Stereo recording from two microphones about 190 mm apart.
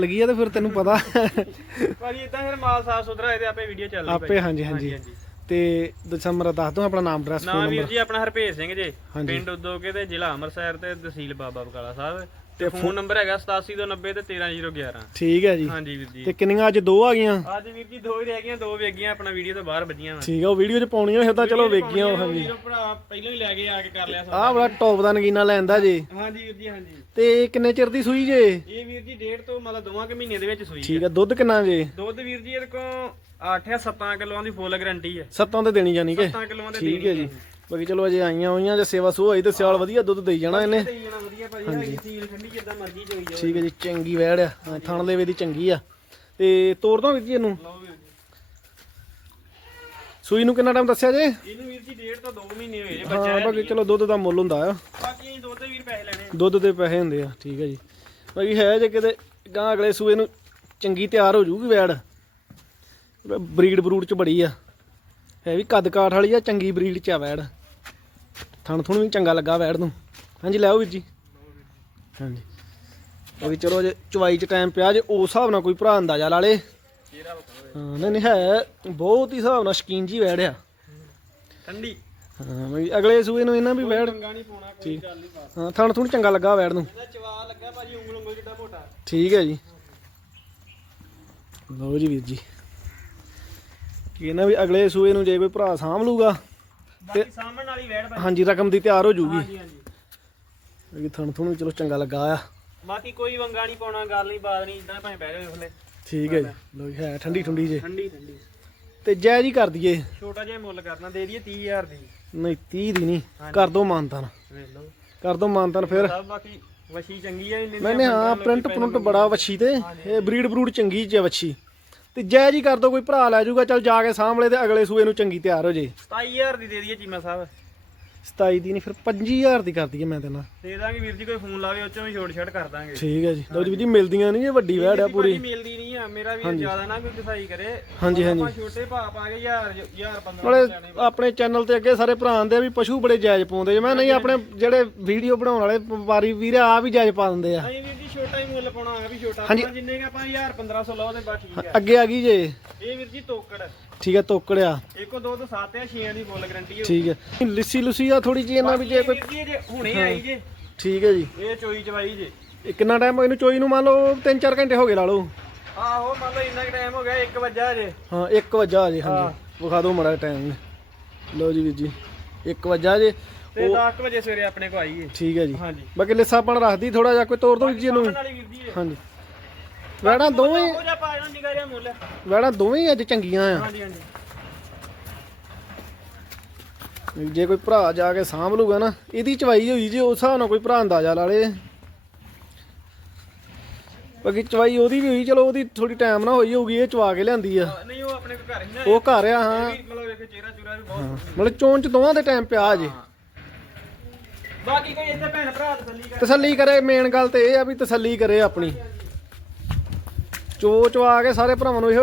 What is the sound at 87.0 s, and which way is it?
A man's voice, 20° right (ahead or behind).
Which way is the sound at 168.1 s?
Centre (ahead or behind).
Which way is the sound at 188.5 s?
Centre (ahead or behind).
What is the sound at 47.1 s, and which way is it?
Speech, 10° right (ahead or behind).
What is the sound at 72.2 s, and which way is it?
Speech, 10° left (ahead or behind).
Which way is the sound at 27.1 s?
Centre (ahead or behind).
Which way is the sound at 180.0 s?
5° right (ahead or behind).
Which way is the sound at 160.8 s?
5° right (ahead or behind).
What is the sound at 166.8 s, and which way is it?
Speech, 10° right (ahead or behind).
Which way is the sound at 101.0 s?
Centre (ahead or behind).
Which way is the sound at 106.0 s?
5° right (ahead or behind).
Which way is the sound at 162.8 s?
5° right (ahead or behind).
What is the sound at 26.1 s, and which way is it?
A man's voice, 45° left (ahead or behind).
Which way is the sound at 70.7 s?
Centre (ahead or behind).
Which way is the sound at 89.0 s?
Centre (ahead or behind).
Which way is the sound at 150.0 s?
45° left (ahead or behind).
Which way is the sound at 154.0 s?
Centre (ahead or behind).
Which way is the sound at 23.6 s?
30° left (ahead or behind).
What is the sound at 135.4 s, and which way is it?
A man's voice, 25° right (ahead or behind).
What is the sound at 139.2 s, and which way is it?
A man's voice, 20° right (ahead or behind).